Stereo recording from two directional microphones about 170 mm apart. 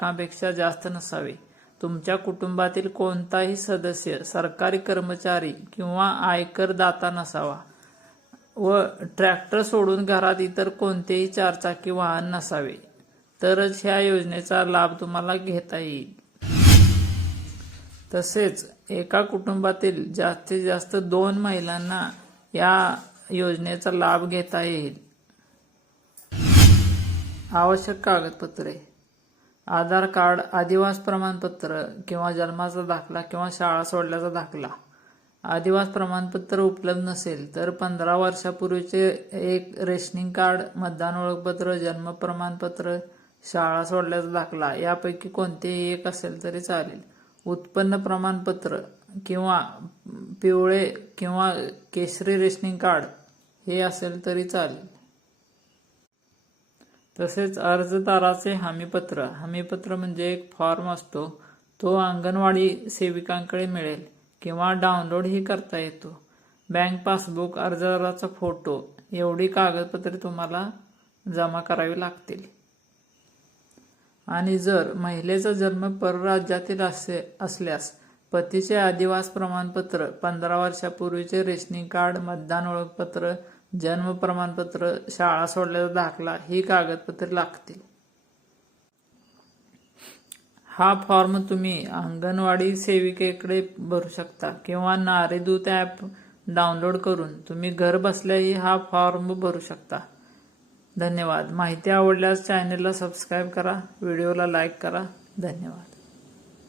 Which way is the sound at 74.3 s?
15° right (ahead or behind).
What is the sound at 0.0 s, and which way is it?
Speech, 15° right (ahead or behind).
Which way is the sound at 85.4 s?
15° right (ahead or behind).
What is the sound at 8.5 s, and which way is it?
Speech, 15° right (ahead or behind).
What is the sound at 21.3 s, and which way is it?
Speech, 15° right (ahead or behind).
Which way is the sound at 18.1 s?
20° right (ahead or behind).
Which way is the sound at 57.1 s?
15° right (ahead or behind).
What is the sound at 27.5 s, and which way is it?
Speech, 15° right (ahead or behind).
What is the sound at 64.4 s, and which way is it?
Speech, 10° right (ahead or behind).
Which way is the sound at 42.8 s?
15° right (ahead or behind).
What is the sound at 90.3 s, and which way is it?
Speech, 15° right (ahead or behind).